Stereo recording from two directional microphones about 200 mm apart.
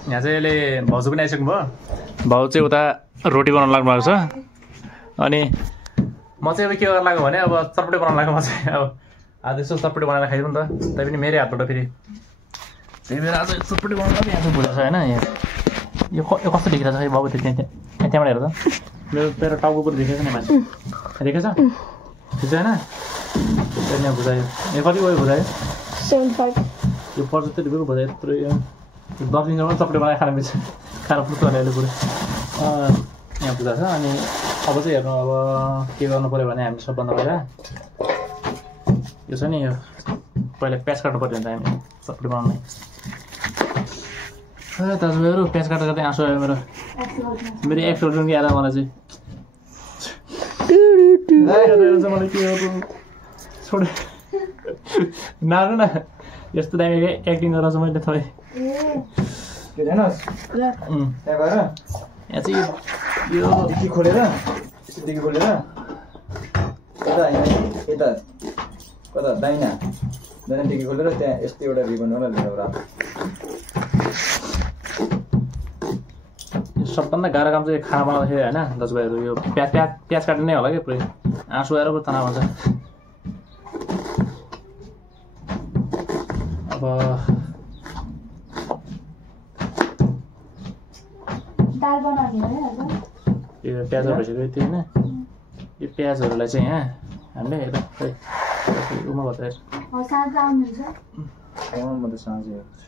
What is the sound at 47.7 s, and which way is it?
Speech, 5° left (ahead or behind).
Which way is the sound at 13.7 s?
Centre (ahead or behind).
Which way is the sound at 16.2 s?
5° left (ahead or behind).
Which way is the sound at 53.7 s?
Centre (ahead or behind).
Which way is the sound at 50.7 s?
50° right (ahead or behind).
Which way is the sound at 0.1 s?
5° left (ahead or behind).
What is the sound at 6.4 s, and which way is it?
A man's voice, 10° left (ahead or behind).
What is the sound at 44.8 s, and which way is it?
Speech, centre (ahead or behind).